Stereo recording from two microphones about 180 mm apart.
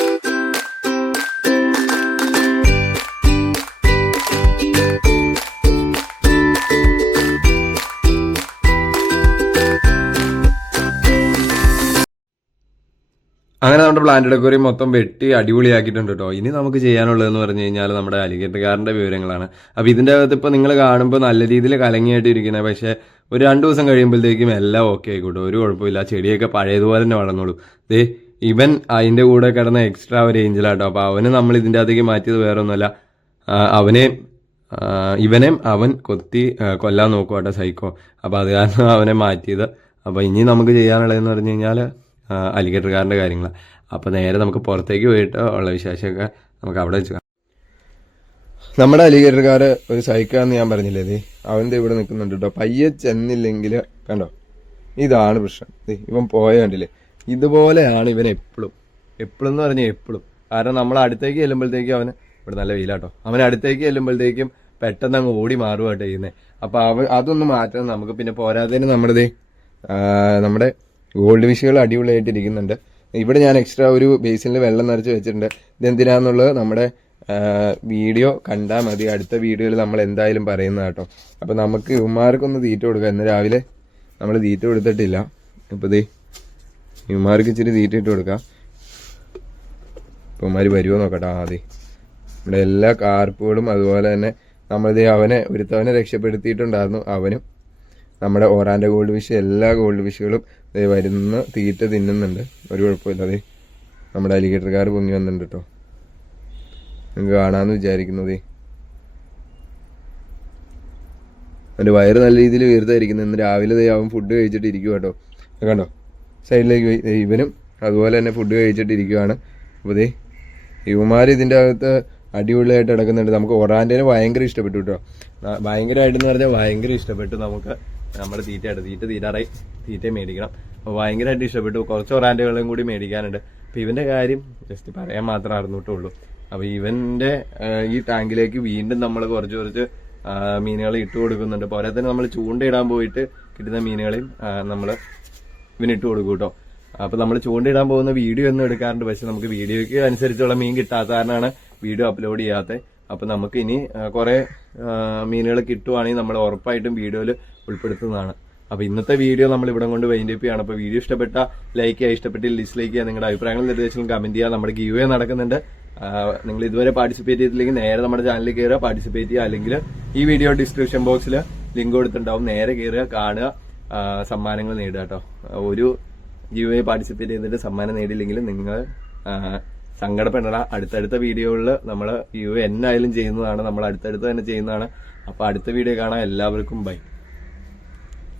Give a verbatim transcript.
അങ്ങനെ നമ്മുടെ പ്ലാന്റ് ഡെക്കോറി മൊത്തം വെട്ടി അടിപൊളിയാക്കിയിട്ടുണ്ട് കേട്ടോ. ഇനി നമുക്ക് ചെയ്യാനുള്ളതെന്ന് പറഞ്ഞു കഴിഞ്ഞാൽ നമ്മുടെ അലിഗേറ്റർകാരൻ്റെ വിവരങ്ങളാണ്. അപ്പോൾ ഇതിൻ്റെ അകത്ത് ഇപ്പോൾ നിങ്ങൾ കാണുമ്പോൾ നല്ല രീതിയിൽ കലങ്ങിയായിട്ട് ഇരിക്കുന്നത്, പക്ഷേ ഒരു രണ്ട് ദിവസം കഴിയുമ്പോഴത്തേക്കും എല്ലാം ഓക്കെ ആയിക്കോട്ടെ, ഒരു കുഴപ്പമില്ല. ചെടിയൊക്കെ പഴയതുപോലെ തന്നെ വളർന്നോളൂ. ദേ ഇവൻ അതിൻ്റെ കൂടെ കിടന്ന എക്സ്ട്രാ ഒരു ഏഞ്ചലാട്ടോ. അപ്പോൾ അവന് നമ്മൾ ഇതിൻ്റെ അകത്തേക്ക് മാറ്റിയത് വേറെ ഒന്നുമല്ല, അവനെ ഇവനെ അവൻ കൊത്തി കൊല്ലാൻ നോക്കുവാട്ടോ സൈക്കോ. അപ്പോൾ അത് കാരണം അവനെ മാറ്റിയത്. അപ്പോൾ ഇനി നമുക്ക് ചെയ്യാനുള്ളതെന്ന് പറഞ്ഞു കഴിഞ്ഞാൽ അലിഗേറ്റർകാരൻ്റെ കാര്യങ്ങളാണ്. അപ്പോൾ നേരെ നമുക്ക് പുറത്തേക്ക് പോയിട്ട് ഉള്ള വിശേഷമൊക്കെ നമുക്ക് അവിടെ വെച്ച് കാണാം. നമ്മുടെ അലിഗേറ്റർകാർ ഒരു സൈക്കാന്ന് ഞാൻ പറഞ്ഞില്ലേ, ഇത് അവൻ്റെ ഇവിടെ നിൽക്കുന്നുണ്ട് കേട്ടോ. പയ്യെ ചെന്നില്ലെങ്കിൽ കണ്ടോ, ഇതാണ് പ്രശ്നം. ഇവൻ പോയ കണ്ടില്ലേ, ഇതുപോലെയാണ് ഇവൻ എപ്പോഴും എപ്പോഴും എന്ന് പറഞ്ഞാൽ എപ്പോഴും. കാരണം നമ്മൾ അടുത്തേക്ക് ചെല്ലുമ്പോഴത്തേക്കും അവന് ഇവിടെ നല്ല വെയിലാട്ടോ, അവൻ അടുത്തേക്ക് ചെല്ലുമ്പോഴത്തേക്കും പെട്ടെന്ന് അങ്ങ് ഓടി മാറുകയാട്ടോ ചെയ്യുന്നത്. അപ്പോൾ അവ അതൊന്നും മാറ്റാൻ നമുക്ക് പിന്നെ പോരാത്തതിന് നമ്മുടെ നമ്മുടെ ഗോൾഡ് ഫിഷുകൾ അടിപൊളിയായിട്ടിരിക്കുന്നുണ്ട്. ഇവിടെ ഞാൻ എക്സ്ട്രാ ഒരു ബേസിനിൽ വെള്ളം നിറച്ച് വെച്ചിട്ടുണ്ട്. ഇതെന്തിനാന്നുള്ളത് നമ്മുടെ വീഡിയോ കണ്ടാൽ മതി. അടുത്ത വീഡിയോയിൽ നമ്മൾ എന്തായാലും പറയുന്നത് കേട്ടോ. അപ്പോൾ നമുക്ക് ഇവന്മാർക്കൊന്ന് തീറ്റ കൊടുക്കാം. ഇന്ന് രാവിലെ നമ്മൾ തീറ്റ കൊടുത്തിട്ടില്ല. അപ്പോൾ ദേ ഇവന്മാർക്ക് ഇച്ചിരി തീറ്റ ഇട്ട് കൊടുക്കാം. ഇവന്മാർ വരുമോ നോക്കട്ടെ. ആദ്യം നമ്മുടെ എല്ലാ കാർപ്പുകളും അതുപോലെ തന്നെ നമ്മളിത് അവനെ ഒരുത്തവനെ രക്ഷപ്പെടുത്തിയിട്ടുണ്ടായിരുന്നു. അവനും നമ്മുടെ ഓറാൻ്റെ ഗോൾഡ് ഫിഷ് എല്ലാ ഗോൾഡ് ഫിഷുകളും അതേ വരുന്ന തീറ്റ തിന്നുന്നുണ്ട്, ഒരു കുഴപ്പമില്ല. അതേ നമ്മുടെ അലിഗേറ്റർകാർ പൊങ്ങി വന്നിട്ടുണ്ട് കേട്ടോ. നിങ്ങൾക്ക് കാണാമെന്ന് വിചാരിക്കുന്നതേ അവൻ്റെ വയറ് നല്ല രീതിയിൽ വീർത്തായിരിക്കുന്നത്. ഇന്ന് രാവിലെ ദേ അവൻ ഫുഡ് കഴിച്ചിട്ട് ഇരിക്കുക കേട്ടോ. കണ്ടോ സൈഡിലേക്ക് ഇവനും അതുപോലെ തന്നെ ഫുഡ് കഴിച്ചിട്ട് ഇരിക്കുകയാണ്. അപ്പോൾ ദേ ഇവന്മാർ ഇതിൻ്റെ അകത്ത് അടിപൊളിയായിട്ട് കിടക്കുന്നുണ്ട്. നമുക്ക് ഒറാൻ്റെനെ ഭയങ്കര ഇഷ്ടപ്പെട്ടു കേട്ടോ. ഭയങ്കരമായിട്ടെന്ന് പറഞ്ഞാൽ ഭയങ്കര ഇഷ്ടപ്പെട്ടു. നമുക്ക് നമ്മുടെ തീറ്റയായിട്ട് തീറ്റ തീരാറായി, തീറ്റ മേടിക്കണം. അപ്പോൾ ഭയങ്കരമായിട്ട് ഇഷ്ടപ്പെട്ടു. കുറച്ച് ഒറാൻ്റെകളും കൂടി മേടിക്കാനുണ്ട്. അപ്പോൾ ഇവൻ്റെ കാര്യം ജസ്റ്റ് പറയാൻ മാത്രം അറിഞ്ഞിട്ടുള്ളൂ. അപ്പോൾ ഇവൻ്റെ ഈ ടാങ്കിലേക്ക് വീണ്ടും നമ്മൾ കുറച്ച് കുറച്ച് മീനുകൾ ഇട്ട് കൊടുക്കുന്നുണ്ട്. പോരാ തന്നെ നമ്മൾ ചൂണ്ടയിടാൻ പോയിട്ട് കിട്ടുന്ന മീനുകളെയും നമ്മൾ ഇവനിട്ട് കൊടുക്കും കേട്ടോ. അപ്പോൾ നമ്മൾ ചൂണ്ടയിടാൻ പോകുന്ന വീഡിയോ ഒന്നും എടുക്കാറുണ്ട്, പക്ഷെ നമുക്ക് വീഡിയോയ്ക്ക് അനുസരിച്ചുള്ള മീൻ കിട്ടാത്ത കാരണമാണ് വീഡിയോ അപ്ലോഡ് ചെയ്യാത്തത്. അപ്പോൾ നമുക്ക് ഇനി കുറേ മീനുകൾ കിട്ടുവാണെങ്കിൽ നമ്മൾ ഉറപ്പായിട്ടും വീഡിയോയിൽ ഉൾപ്പെടുത്തുന്നതാണ്. അപ്പോൾ ഇന്നത്തെ വീഡിയോ നമ്മൾ ഇവിടെ കൊണ്ട് വൈൻഡ് അപ്പ് ചെയ്യാണ്. അപ്പോൾ വീഡിയോ ഇഷ്ടപ്പെട്ട ലൈക്ക് ചെയ്യുക, ഇഷ്ടപ്പെട്ടില്ല ഡിസ്ലൈക്ക് ചെയ്യുക. നിങ്ങളുടെ അഭിപ്രായങ്ങളും നിർദ്ദേശങ്ങളും കമന്റ് ചെയ്യുക. നമ്മുടെ ഗീവ് അവേ നടക്കുന്നുണ്ട്. നിങ്ങൾ ഇതുവരെ പാർട്ടിസിപ്പേറ്റ് ചെയ്തില്ലെങ്കിൽ നേരെ നമ്മുടെ ചാനലിൽ കയറുക, പാർട്ടിസിപ്പേറ്റ് ചെയ്യുക. അല്ലെങ്കിൽ ഈ വീഡിയോ ഡിസ്ക്രിപ്ഷൻ ബോക്സിൽ ലിങ്ക് കൊടുത്തിട്ടുണ്ടാവും, നേരെ കയറുക, കാണുക, സമ്മാനങ്ങൾ നേടുക കേട്ടോ. ഒരു ഗീവ് അവേ പാർട്ടിസിപ്പേറ്റ് ചെയ്തിട്ട് സമ്മാനം നേടിയില്ലെങ്കിൽ നിങ്ങൾ സങ്കടപ്പെടണ. അടുത്തടുത്ത വീഡിയോകളിൽ നമ്മൾ ഗീവ് അവേ എന്നായാലും ചെയ്യുന്നതാണ്, നമ്മൾ അടുത്തടുത്ത് തന്നെ ചെയ്യുന്നതാണ്. അപ്പോൾ അടുത്ത വീഡിയോ കാണാൻ എല്ലാവർക്കും ബൈ.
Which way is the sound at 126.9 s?
20° left (ahead or behind).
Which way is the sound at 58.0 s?
30° left (ahead or behind).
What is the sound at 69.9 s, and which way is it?
Speech, centre (ahead or behind).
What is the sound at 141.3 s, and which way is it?
Speech, 5° left (ahead or behind).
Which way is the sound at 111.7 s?
Centre (ahead or behind).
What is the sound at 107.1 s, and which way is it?
Speech, centre (ahead or behind).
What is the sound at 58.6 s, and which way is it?
Speech, centre (ahead or behind).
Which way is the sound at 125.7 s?
20° left (ahead or behind).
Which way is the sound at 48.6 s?
Centre (ahead or behind).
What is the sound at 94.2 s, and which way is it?
Speech, centre (ahead or behind).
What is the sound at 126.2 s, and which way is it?
Speech, 60° left (ahead or behind).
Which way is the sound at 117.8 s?
Centre (ahead or behind).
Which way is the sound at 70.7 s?
5° right (ahead or behind).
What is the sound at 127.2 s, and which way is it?
A man's voice, 5° left (ahead or behind).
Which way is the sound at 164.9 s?
10° left (ahead or behind).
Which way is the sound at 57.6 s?
60° left (ahead or behind).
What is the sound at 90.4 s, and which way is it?
Speech, 5° right (ahead or behind).